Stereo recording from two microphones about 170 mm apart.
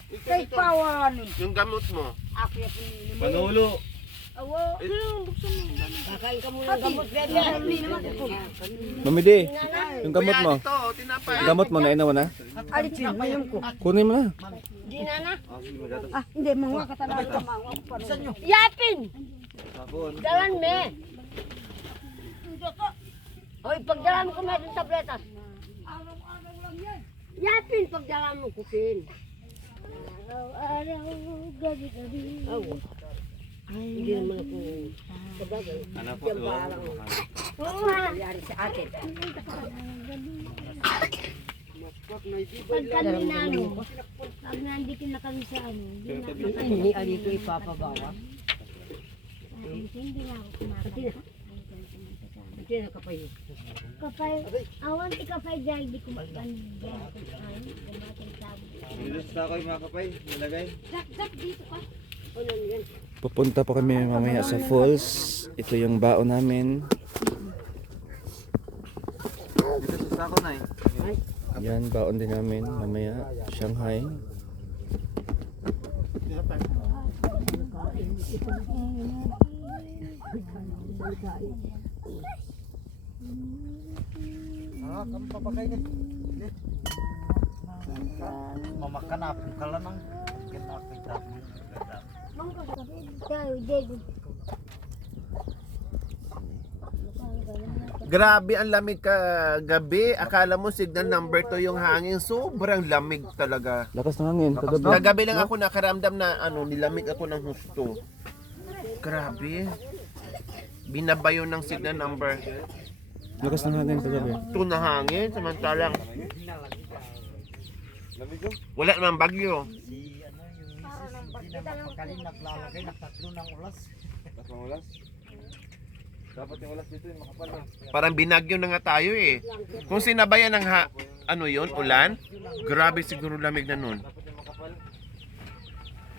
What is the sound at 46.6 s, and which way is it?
Speech, 35° left (ahead or behind).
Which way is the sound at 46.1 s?
50° left (ahead or behind).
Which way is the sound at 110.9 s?
25° right (ahead or behind).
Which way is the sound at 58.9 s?
45° left (ahead or behind).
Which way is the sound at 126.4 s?
20° left (ahead or behind).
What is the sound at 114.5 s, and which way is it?
Speech, 20° right (ahead or behind).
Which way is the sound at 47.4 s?
50° left (ahead or behind).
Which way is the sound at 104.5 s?
10° left (ahead or behind).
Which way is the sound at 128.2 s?
20° right (ahead or behind).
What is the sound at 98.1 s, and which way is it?
Speech, 15° right (ahead or behind).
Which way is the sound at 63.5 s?
40° right (ahead or behind).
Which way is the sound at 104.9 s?
35° right (ahead or behind).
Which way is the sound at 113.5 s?
40° right (ahead or behind).